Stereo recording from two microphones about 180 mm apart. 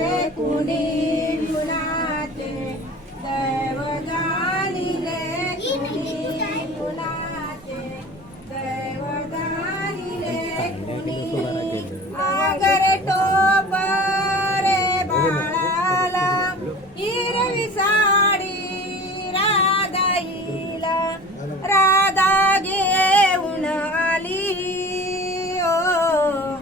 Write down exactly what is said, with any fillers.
कुणी मुलाचे दैव जाणिले कुणी मुलाचे दैव जाणिले कुणी आगर टोप रे बाळाला हिरवी साडी राधाईला राधा घेऊन आली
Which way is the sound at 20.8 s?
25° left (ahead or behind).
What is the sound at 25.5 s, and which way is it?
Music, 15° left (ahead or behind).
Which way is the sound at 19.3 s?
35° left (ahead or behind).